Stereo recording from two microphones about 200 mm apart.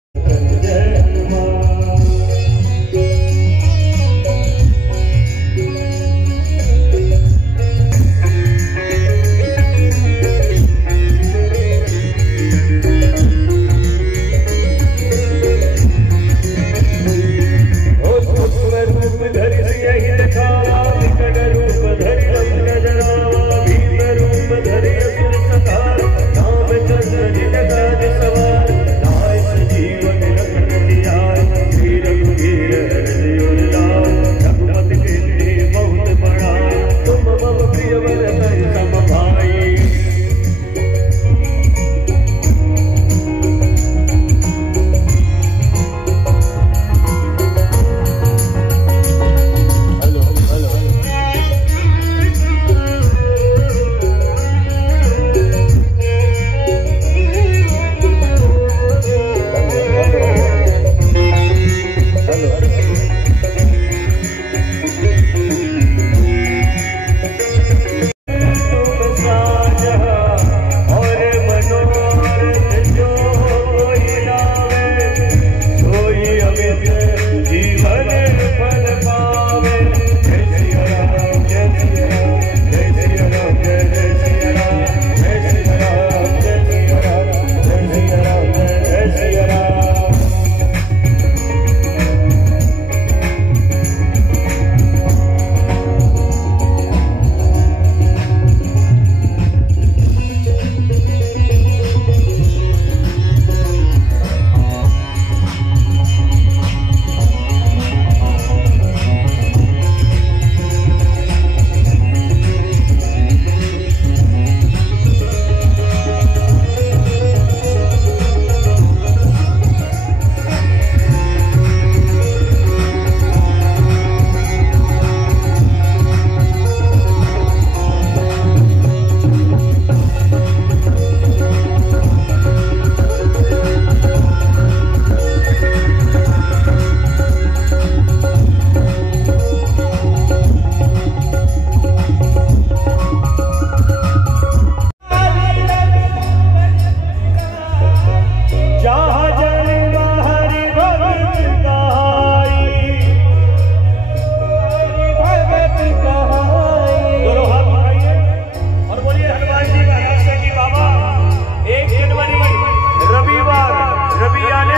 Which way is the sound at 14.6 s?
55° right (ahead or behind).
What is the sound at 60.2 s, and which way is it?
Music, 5° right (ahead or behind).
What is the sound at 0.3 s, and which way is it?
Music, 50° right (ahead or behind).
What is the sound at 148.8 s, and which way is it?
Music, 35° right (ahead or behind).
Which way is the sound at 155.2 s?
35° right (ahead or behind).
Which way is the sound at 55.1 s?
50° left (ahead or behind).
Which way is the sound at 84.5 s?
45° right (ahead or behind).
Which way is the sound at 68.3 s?
40° right (ahead or behind).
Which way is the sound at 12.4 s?
85° right.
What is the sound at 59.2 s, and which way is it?
Music, 20° left (ahead or behind).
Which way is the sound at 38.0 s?
65° right (ahead or behind).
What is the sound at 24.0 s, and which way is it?
Music, 55° right (ahead or behind).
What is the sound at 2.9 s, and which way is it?
Music, 45° right (ahead or behind).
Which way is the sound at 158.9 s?
40° right (ahead or behind).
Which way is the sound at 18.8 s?
65° right (ahead or behind).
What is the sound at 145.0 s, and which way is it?
Music, 35° right (ahead or behind).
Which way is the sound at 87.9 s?
60° right (ahead or behind).